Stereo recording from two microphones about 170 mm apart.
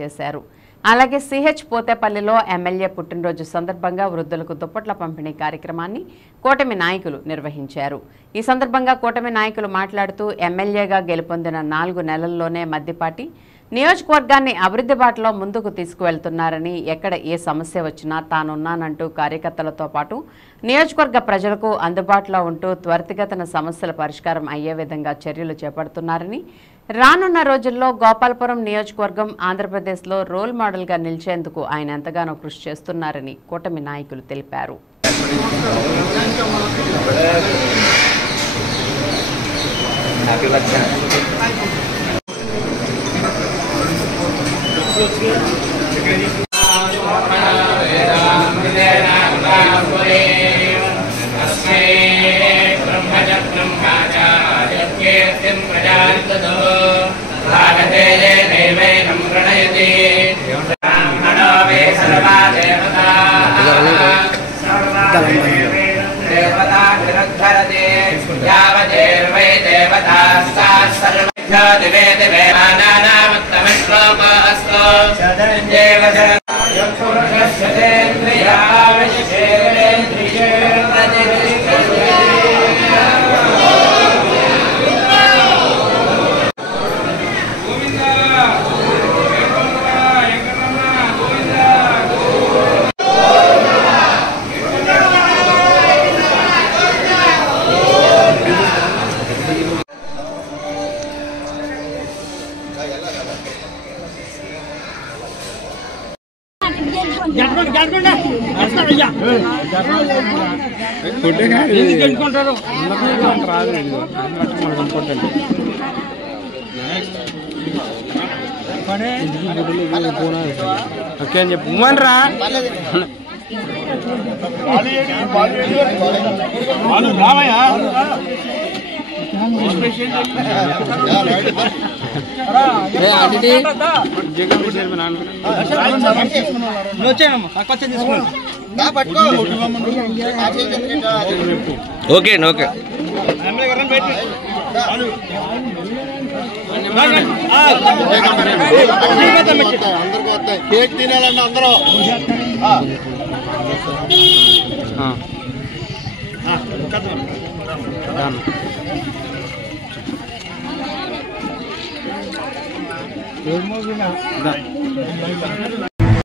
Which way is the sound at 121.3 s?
20° left (ahead or behind).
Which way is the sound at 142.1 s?
Centre (ahead or behind).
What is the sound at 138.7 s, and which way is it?
A man's voice, centre (ahead or behind).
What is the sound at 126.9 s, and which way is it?
A man's voice, 30° right (ahead or behind).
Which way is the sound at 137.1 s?
85° right.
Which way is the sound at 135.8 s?
20° right (ahead or behind).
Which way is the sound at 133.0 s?
25° left (ahead or behind).